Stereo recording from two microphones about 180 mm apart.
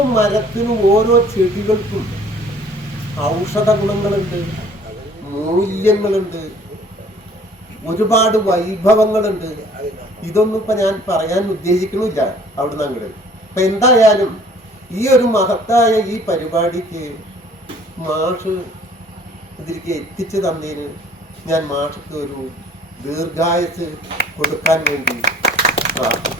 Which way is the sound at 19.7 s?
15° left (ahead or behind).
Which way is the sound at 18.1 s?
15° left (ahead or behind).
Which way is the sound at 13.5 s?
15° left (ahead or behind).